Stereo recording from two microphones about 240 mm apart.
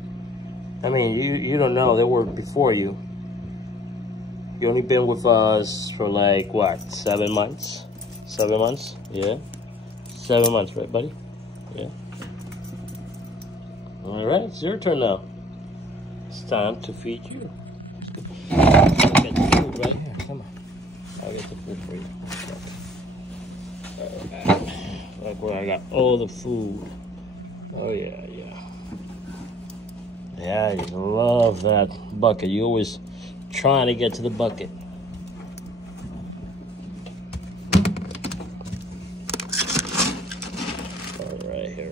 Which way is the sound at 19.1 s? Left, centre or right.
Centre.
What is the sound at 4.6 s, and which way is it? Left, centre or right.
Speech, centre.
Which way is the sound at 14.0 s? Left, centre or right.
Centre.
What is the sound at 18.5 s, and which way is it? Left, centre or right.
Roar, centre.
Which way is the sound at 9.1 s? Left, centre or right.
Left.